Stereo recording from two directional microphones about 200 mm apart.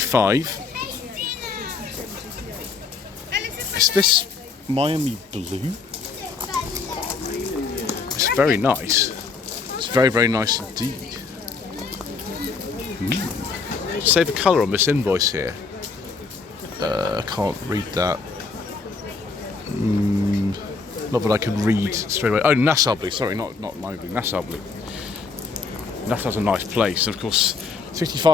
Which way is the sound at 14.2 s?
5° right (ahead or behind).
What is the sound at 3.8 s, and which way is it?
Speech, 20° right (ahead or behind).